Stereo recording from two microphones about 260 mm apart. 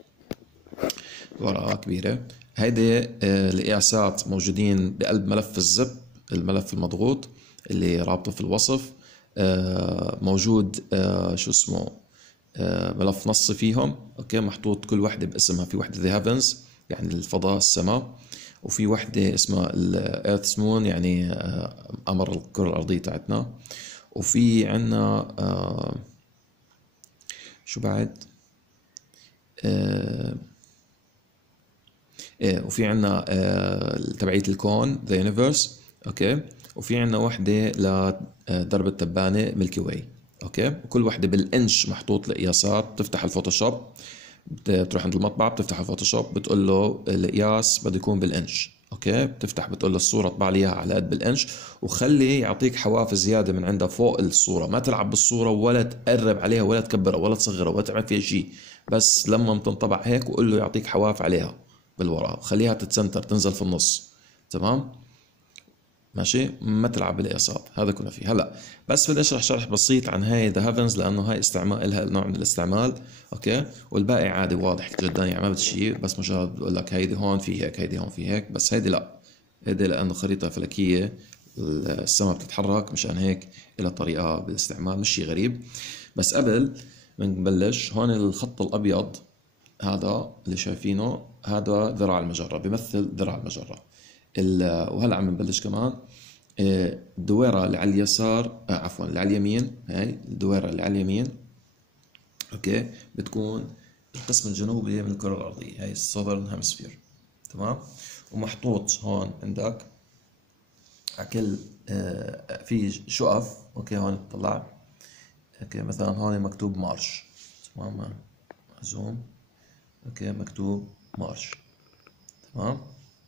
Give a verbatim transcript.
ورقة كبيرة. هيدي القياسات موجودين بقلب ملف الزب، الملف المضغوط اللي رابطه في الوصف. موجود شو اسمه ملف نصي فيهم، اوكي، محطوط كل وحده باسمها. في وحده ذا هيفنز يعني الفضاء السماء، وفي وحده اسمها الارث مون يعني قمر الكره الارضيه تاعتنا، وفي عندنا شو بعد ايه وفي عندنا تبعيه الكون ذا يونيفرس، اوكي، وفي عندنا وحده لدرب التبانه ميلكي واي، اوكي. وكل وحده بالانش محطوط القياسات. بتفتح الفوتوشوب، بتروح عند المطبعه بتفتح الفوتوشوب بتقول له القياس بده يكون بالانش، اوكي. بتفتح بتقول له الصوره اطبع لي اياها على قد بالانش، وخلي يعطيك حواف زياده من عندها فوق الصوره. ما تلعب بالصوره ولا تقرب عليها ولا تكبرها ولا تصغرها ولا تعمل فيها شيء، بس لما بتنطبع هيك وقول له يعطيك حواف عليها بالورقه، وخليها تتسنتر تنزل في النص، تمام ماشي. ما تلعب بالقياسات، هذا كنا فيه. هلا بس بدي اشرح شرح بسيط عن هاي ذا هيفنز، لانه هاي استعمال لها نوع من الاستعمال، اوكي. والباقي عادي واضح جدا يعني ما بدي شيء، بس مجرد بقول لك هيدي هون في هيك، هيدي هون في هيك، بس هيدي لا، هيدي لانه خريطه فلكيه السماء بتتحرك، مشان هيك لها طريقه بالاستعمال، مش شيء غريب. بس قبل ما نبلش، هون الخط الابيض هذا اللي شايفينه هذا ذراع المجره، بيمثل ذراع المجره. وهلا عم نبلش كمان. الدويره اللي على اليسار آه عفوا اللي على اليمين، هاي الدويره اللي على اليمين، اوكي، بتكون القسم الجنوبي من الكره الارضيه، هاي الساذرن هيمسفير، تمام. ومحطوط هون عندك على كل آه في شقف، اوكي. هون تطلع، اوكي، مثلا هون مكتوب مارش، تمام، زوم، اوكي، مكتوب مارش، تمام.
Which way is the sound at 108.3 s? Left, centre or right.
Right.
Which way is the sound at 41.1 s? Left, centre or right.
Right.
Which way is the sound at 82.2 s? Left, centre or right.
Right.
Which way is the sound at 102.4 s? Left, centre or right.
Right.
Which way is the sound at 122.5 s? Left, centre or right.
Right.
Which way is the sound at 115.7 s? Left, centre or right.
Right.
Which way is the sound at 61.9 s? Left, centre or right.
Right.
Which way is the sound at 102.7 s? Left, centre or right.
Right.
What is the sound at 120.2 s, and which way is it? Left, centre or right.
Speech, right.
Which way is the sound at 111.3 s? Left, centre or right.
Right.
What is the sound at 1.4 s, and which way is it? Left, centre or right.
Speech, right.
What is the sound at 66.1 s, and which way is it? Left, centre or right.
Speech, right.